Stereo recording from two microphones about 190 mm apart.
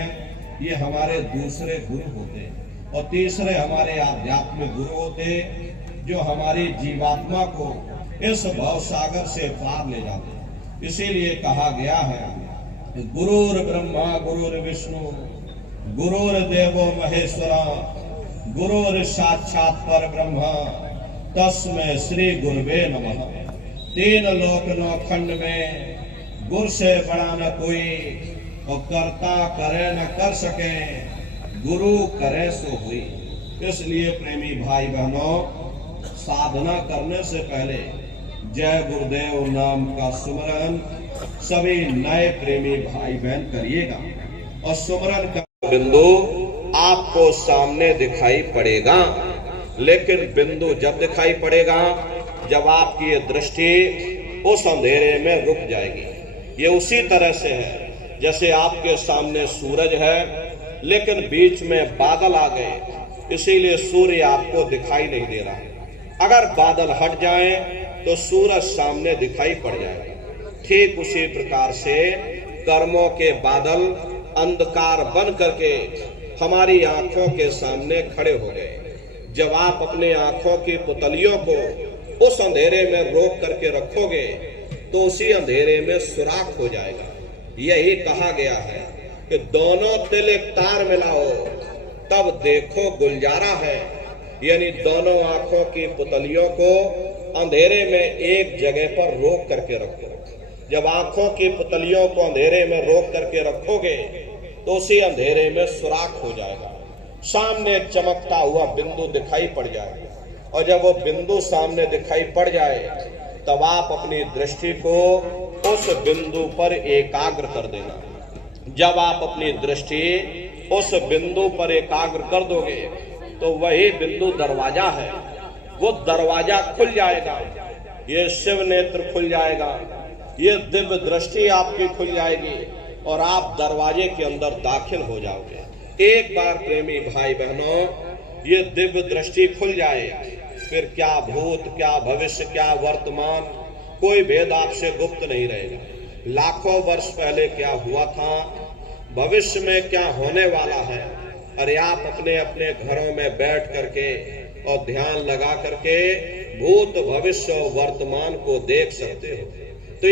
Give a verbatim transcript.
ये हमारे दूसरे गुरु होते और तीसरे हमारे आध्यात्मिक गुरु होते जो हमारी जीवात्मा को इस भव सागर से पार ले जाते। इसीलिए कहा गया है गुरुर ब्रह्मा गुरुर विष्णु गुरुर देवो महेश्वरा गुरुर साक्षात पर ब्रह्मा तस्मै श्री गुरुवे नमः। तीन लोक नौ खंड में गुरु से बड़ा न कोई और कर्ता करे न कर सके गुरु करे सो हुई। इसलिए प्रेमी भाई बहनों, साधना करने से पहले जय गुरुदेव नाम का सुमरन सभी नए प्रेमी भाई बहन करिएगा और सुमरन का बिंदु आपको सामने दिखाई पड़ेगा। लेकिन बिंदु जब दिखाई पड़ेगा जब आपकी ये दृष्टि उस अंधेरे में रुक जाएगी। ये उसी तरह से है जैसे आपके सामने सूरज है लेकिन बीच में बादल आ गए, इसीलिए सूर्य आपको दिखाई नहीं दे रहा। अगर बादल हट जाए तो सूरज सामने दिखाई पड़ जाएगा। ठीक उसी प्रकार से कर्मों के बादल अंधकार बन करके हमारी आंखों के सामने खड़े हो गए। जब आप अपने आंखों की पुतलियों को उस अंधेरे में रोक करके रखोगे तो उसी अंधेरे में सुराख हो जाएगा। यही कहा गया है कि दोनों तिल एक तार मिलाओ तब देखो गुलजारा है। यानी दोनों आंखों की पुतलियों को अंधेरे में एक जगह पर रोक करके रखो। जब आंखों की पुतलियों को अंधेरे में रोक करके रखोगे तो उसी अंधेरे में सुराख हो जाएगा। सामने चमकता हुआ बिंदु दिखाई पड़ जाएगा और जब वो बिंदु सामने दिखाई पड़ जाए तब आप अपनी दृष्टि को उस बिंदु पर एकाग्र कर देना। जब आप अपनी दृष्टि उस बिंदु पर एकाग्र कर दोगे तो वही बिंदु दरवाजा है। वो दरवाजा खुल जाएगा, ये शिव नेत्र खुल जाएगा, ये दिव्य दृष्टि आपकी खुल जाएगी और आप दरवाजे के अंदर दाखिल हो जाओगे। एक बार प्रेमी भाई बहनों ये दिव्य दृष्टि खुल जाए फिर क्या भूत क्या भविष्य क्या वर्तमान कोई भेद आपसे गुप्त नहीं रहेगा। लाखों वर्ष पहले क्या हुआ था, भविष्य में क्या होने वाला है, अरे आप अपने अपने घरों में बैठ करके और ध्यान लगा करके भूत भविष्य और वर्तमान को देख सकते हो।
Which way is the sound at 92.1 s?
65° right (ahead or behind).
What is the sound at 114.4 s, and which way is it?
A man's voice, 15° right (ahead or behind).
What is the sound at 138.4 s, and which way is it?
A man's voice, 50° right (ahead or behind).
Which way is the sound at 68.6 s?
45° right (ahead or behind).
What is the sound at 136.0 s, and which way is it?
A man's voice, 60° right (ahead or behind).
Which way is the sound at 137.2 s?
65° right (ahead or behind).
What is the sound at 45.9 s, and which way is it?
A man's voice, 50° right (ahead or behind).